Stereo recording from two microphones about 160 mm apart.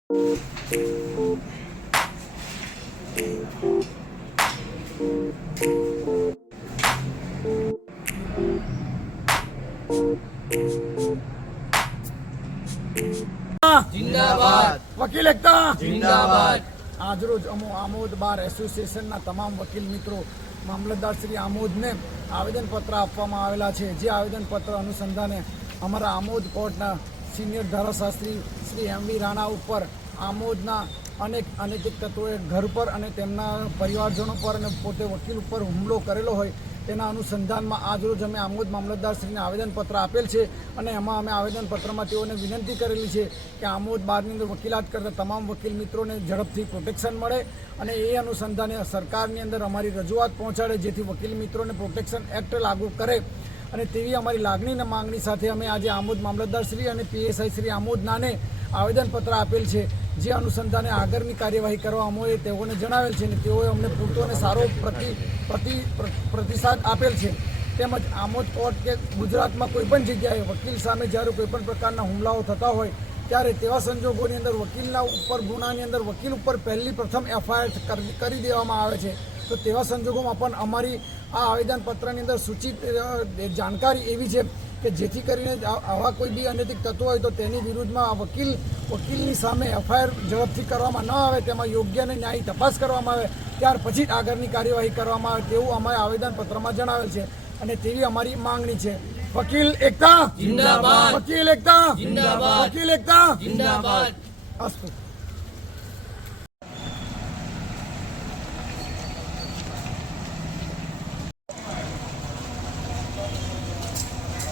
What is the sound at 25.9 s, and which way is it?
Speech, 10° right (ahead or behind).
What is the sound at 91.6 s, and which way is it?
Speech, 10° right (ahead or behind).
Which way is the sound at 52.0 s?
10° right (ahead or behind).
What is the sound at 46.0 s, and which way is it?
Speech, 15° right (ahead or behind).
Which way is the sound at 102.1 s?
35° right (ahead or behind).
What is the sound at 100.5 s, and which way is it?
Chant, 30° right (ahead or behind).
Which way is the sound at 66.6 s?
15° right (ahead or behind).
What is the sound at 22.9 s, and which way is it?
Speech, 15° right (ahead or behind).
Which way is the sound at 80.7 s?
15° right (ahead or behind).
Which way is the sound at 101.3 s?
15° right (ahead or behind).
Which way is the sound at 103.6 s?
35° right (ahead or behind).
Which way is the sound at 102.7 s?
15° right (ahead or behind).